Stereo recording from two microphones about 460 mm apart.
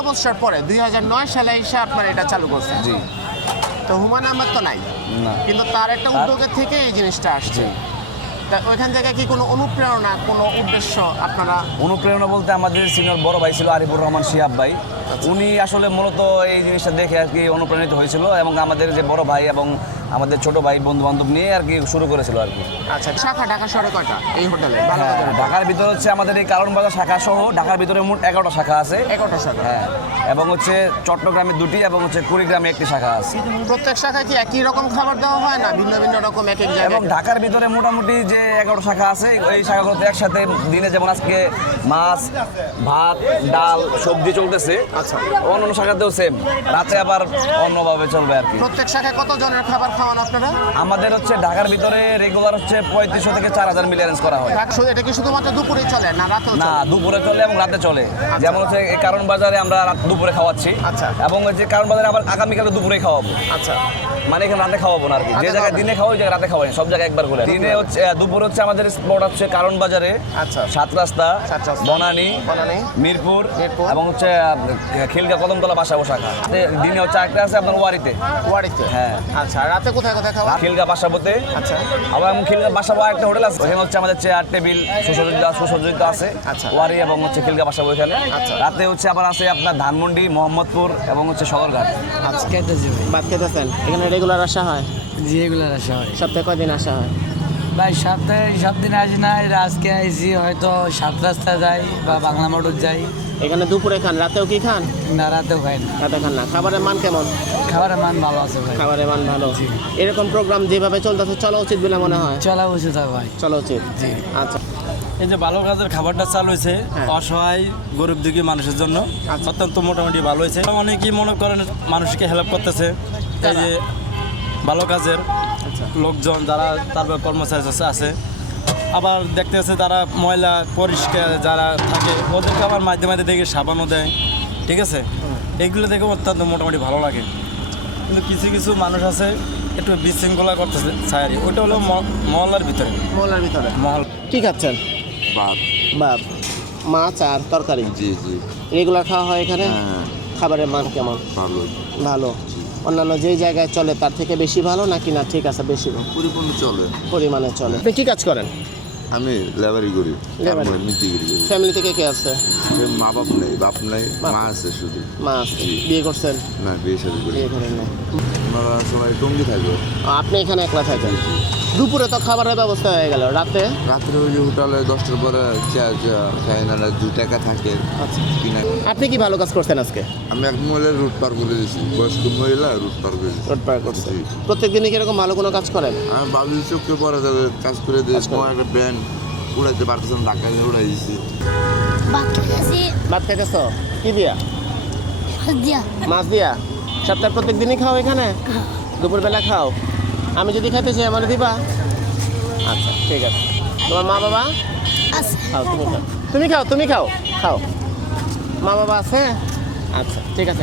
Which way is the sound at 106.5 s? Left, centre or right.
Centre.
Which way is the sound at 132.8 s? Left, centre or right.
Left.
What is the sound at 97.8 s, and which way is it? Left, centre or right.
Speech, left.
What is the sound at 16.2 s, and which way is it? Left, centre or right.
Speech, left.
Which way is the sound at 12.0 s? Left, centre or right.
Left.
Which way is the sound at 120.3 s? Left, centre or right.
Left.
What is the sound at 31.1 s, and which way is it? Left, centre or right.
Speech, left.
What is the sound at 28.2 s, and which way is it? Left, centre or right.
A man's voice, left.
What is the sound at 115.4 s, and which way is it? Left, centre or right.
Speech, left.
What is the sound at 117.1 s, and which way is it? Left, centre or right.
Speech, left.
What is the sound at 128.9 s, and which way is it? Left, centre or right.
Speech, left.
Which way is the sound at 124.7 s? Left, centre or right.
Left.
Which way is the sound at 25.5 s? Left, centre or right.
Left.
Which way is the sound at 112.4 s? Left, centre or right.
Left.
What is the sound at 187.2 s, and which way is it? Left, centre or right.
Speech, left.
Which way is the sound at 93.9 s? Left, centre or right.
Centre.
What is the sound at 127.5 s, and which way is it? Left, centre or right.
Speech, left.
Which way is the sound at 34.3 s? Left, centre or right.
Right.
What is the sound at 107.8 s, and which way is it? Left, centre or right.
Speech, left.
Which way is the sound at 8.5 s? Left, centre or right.
Right.